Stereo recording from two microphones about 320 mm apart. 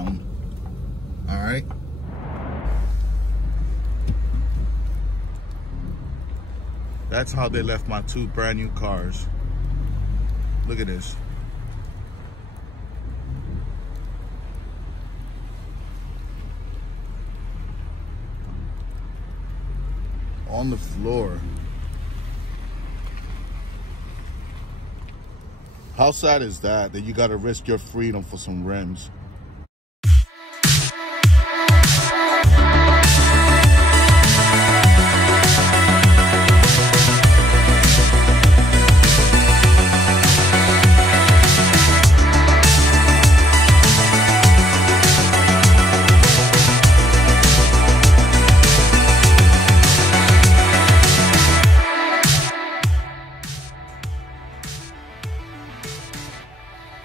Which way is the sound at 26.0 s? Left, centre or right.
Right.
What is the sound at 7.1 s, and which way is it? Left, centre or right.
Speech, centre.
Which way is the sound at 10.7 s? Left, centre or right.
Centre.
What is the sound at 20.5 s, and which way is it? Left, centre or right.
Speech, centre.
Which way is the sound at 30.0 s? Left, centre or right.
Centre.